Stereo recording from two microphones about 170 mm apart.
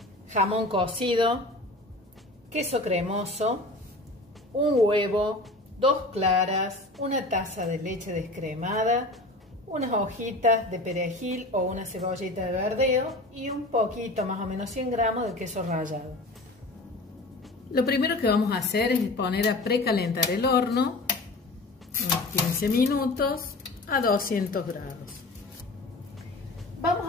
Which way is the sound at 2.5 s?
40° right (ahead or behind).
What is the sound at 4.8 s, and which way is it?
A woman's voice, 30° right (ahead or behind).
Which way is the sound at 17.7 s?
65° left (ahead or behind).